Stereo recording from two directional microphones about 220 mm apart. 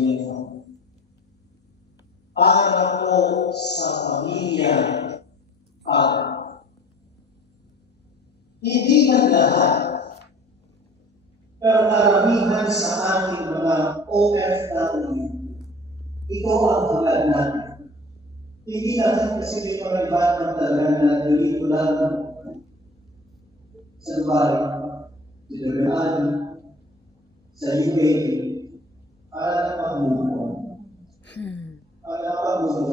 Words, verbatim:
para po sa pamilya at hindi man lahat, pero karamihan sa ating mga O F W, ito ang hangad natin. Hindi natin kasi may mga iba ng talaga na dito lang sa Dubai, sa Dubai, sa U A E, para na pag-move on. Para na pag-move on.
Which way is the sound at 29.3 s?
15° right (ahead or behind).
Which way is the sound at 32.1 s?
15° right (ahead or behind).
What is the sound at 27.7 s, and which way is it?
A man's voice, 15° right (ahead or behind).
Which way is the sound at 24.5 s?
15° right (ahead or behind).